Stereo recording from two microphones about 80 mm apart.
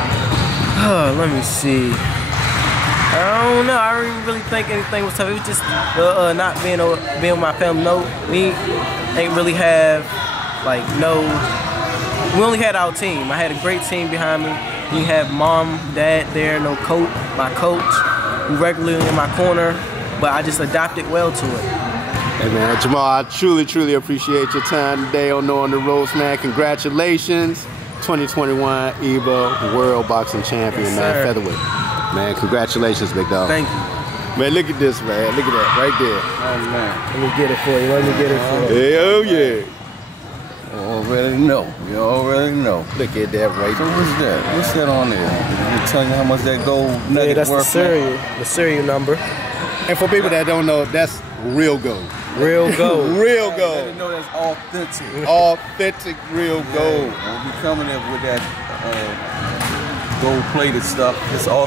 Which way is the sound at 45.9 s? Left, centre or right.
Right.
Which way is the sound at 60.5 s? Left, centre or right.
Right.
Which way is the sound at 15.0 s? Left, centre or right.
Centre.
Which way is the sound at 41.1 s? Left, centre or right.
Right.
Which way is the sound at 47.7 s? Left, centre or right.
Centre.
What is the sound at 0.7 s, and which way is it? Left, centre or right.
Speech, centre.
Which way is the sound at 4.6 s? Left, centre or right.
Centre.